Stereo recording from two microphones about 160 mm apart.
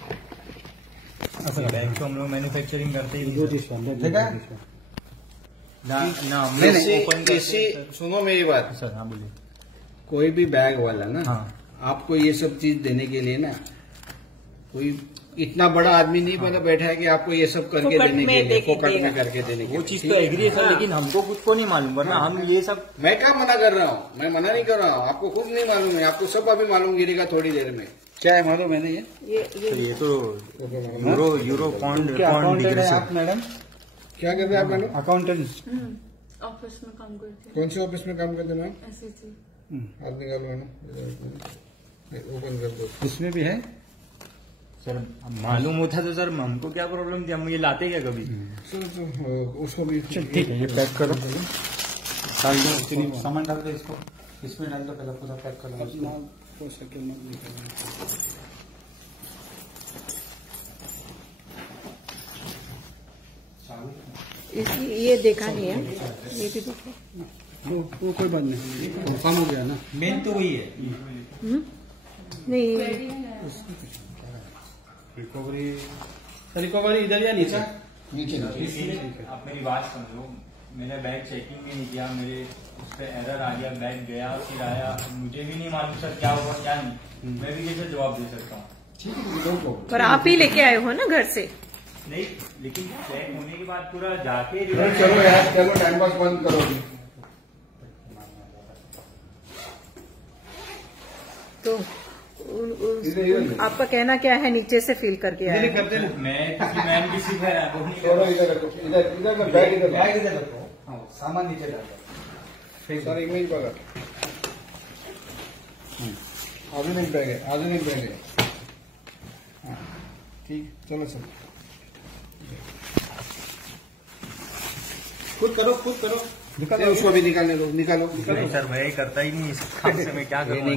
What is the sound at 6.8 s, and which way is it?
A man's voice, 75° left (ahead or behind).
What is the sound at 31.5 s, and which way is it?
Speech, 20° right (ahead or behind).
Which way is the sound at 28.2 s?
80° right.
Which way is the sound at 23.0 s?
90° left.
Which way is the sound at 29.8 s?
25° right (ahead or behind).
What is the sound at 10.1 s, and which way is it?
A man's voice, 90° left.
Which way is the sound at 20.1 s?
40° right (ahead or behind).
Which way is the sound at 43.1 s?
75° right (ahead or behind).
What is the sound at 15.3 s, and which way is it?
A man's voice, 75° left (ahead or behind).